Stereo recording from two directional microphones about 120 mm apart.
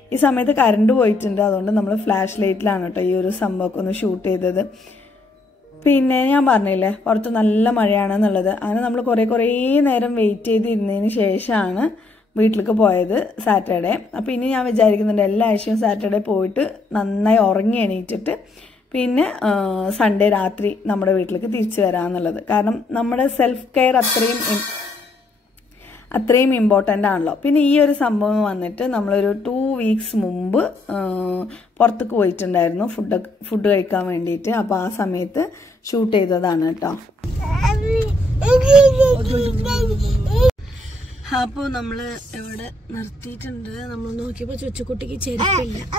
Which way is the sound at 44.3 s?
10° right (ahead or behind).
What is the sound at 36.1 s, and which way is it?
Speech, 40° left (ahead or behind).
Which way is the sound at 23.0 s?
10° left (ahead or behind).